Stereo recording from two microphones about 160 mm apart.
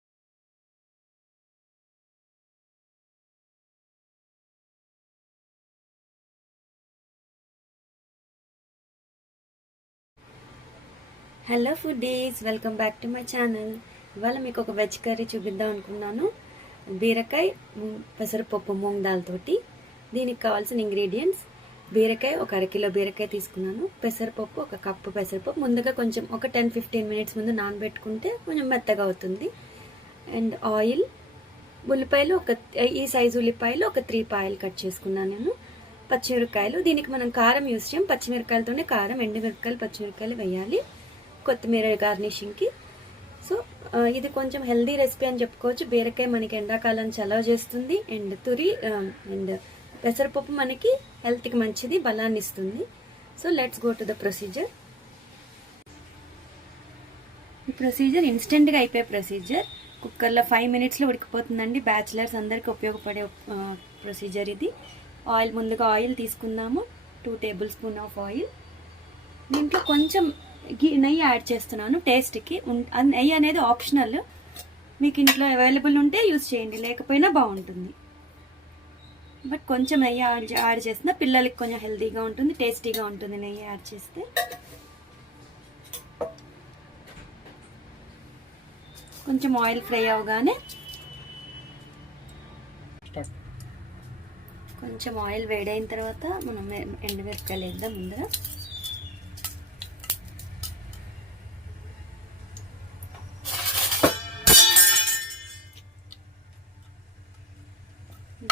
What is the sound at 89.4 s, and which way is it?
A woman's voice, 35° right (ahead or behind).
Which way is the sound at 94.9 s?
60° right (ahead or behind).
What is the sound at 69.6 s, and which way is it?
Speech, 70° right (ahead or behind).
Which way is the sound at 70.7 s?
30° right (ahead or behind).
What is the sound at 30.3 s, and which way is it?
A woman's voice, 30° right (ahead or behind).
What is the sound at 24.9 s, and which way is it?
A woman's voice, 40° right (ahead or behind).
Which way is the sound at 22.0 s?
35° right (ahead or behind).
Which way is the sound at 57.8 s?
70° right (ahead or behind).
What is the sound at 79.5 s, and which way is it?
A woman's voice, 45° right (ahead or behind).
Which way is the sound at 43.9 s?
30° right (ahead or behind).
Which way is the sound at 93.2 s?
45° left (ahead or behind).